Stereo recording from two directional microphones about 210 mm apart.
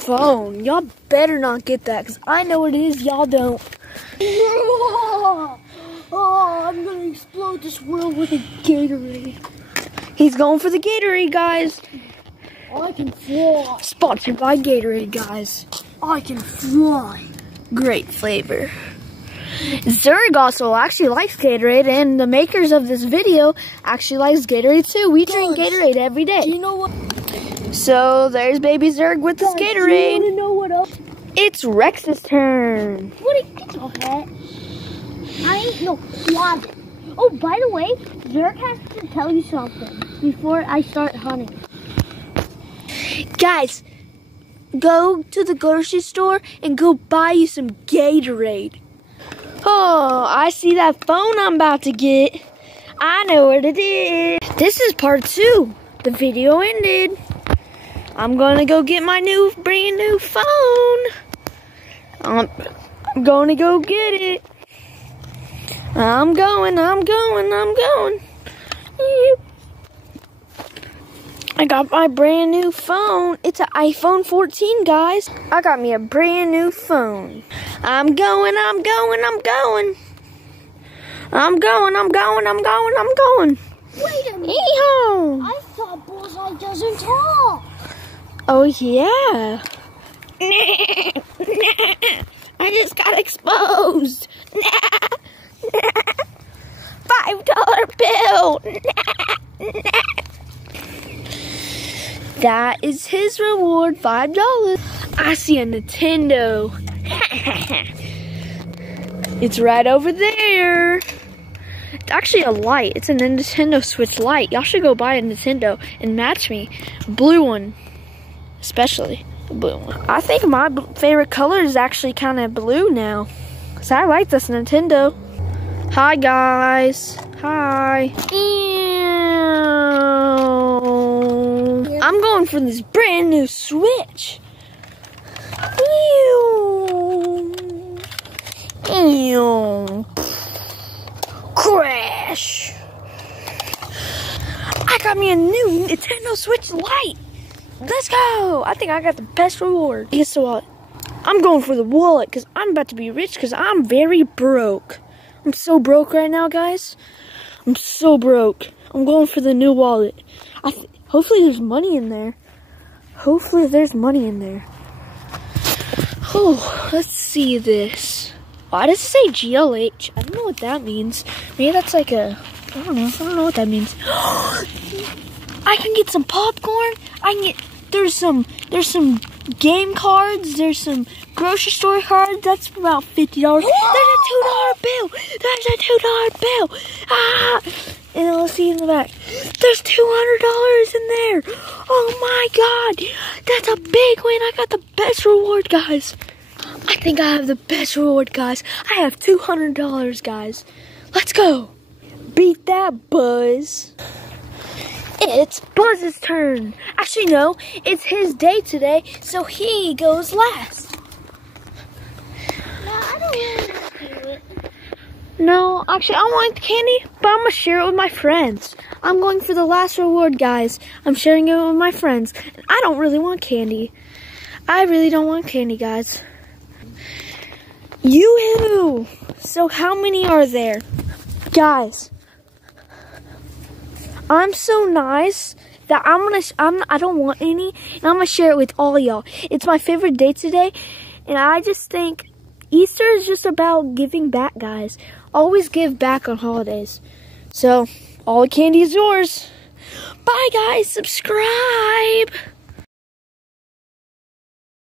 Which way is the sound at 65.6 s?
10° left (ahead or behind).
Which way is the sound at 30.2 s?
35° left (ahead or behind).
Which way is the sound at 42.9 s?
Centre (ahead or behind).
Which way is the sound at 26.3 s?
20° left (ahead or behind).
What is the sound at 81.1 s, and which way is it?
A child's voice, 5° left (ahead or behind).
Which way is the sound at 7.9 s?
Centre (ahead or behind).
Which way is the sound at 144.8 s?
Centre (ahead or behind).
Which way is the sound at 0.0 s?
5° left (ahead or behind).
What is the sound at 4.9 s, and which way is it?
Speech, centre (ahead or behind).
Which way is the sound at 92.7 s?
25° left (ahead or behind).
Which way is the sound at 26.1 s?
30° left (ahead or behind).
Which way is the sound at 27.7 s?
Centre (ahead or behind).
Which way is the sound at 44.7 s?
Centre (ahead or behind).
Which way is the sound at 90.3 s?
35° left (ahead or behind).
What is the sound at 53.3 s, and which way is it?
Speech, 15° left (ahead or behind).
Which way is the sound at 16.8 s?
15° left (ahead or behind).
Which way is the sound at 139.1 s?
5° right (ahead or behind).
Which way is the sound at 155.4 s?
10° left (ahead or behind).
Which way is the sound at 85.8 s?
20° left (ahead or behind).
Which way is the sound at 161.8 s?
10° left (ahead or behind).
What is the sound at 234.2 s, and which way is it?
Speech, centre (ahead or behind).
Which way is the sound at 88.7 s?
35° left (ahead or behind).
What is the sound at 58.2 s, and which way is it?
Speech, 10° left (ahead or behind).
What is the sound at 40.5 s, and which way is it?
Speech, 5° right (ahead or behind).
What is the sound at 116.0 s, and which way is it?
Speech, 5° left (ahead or behind).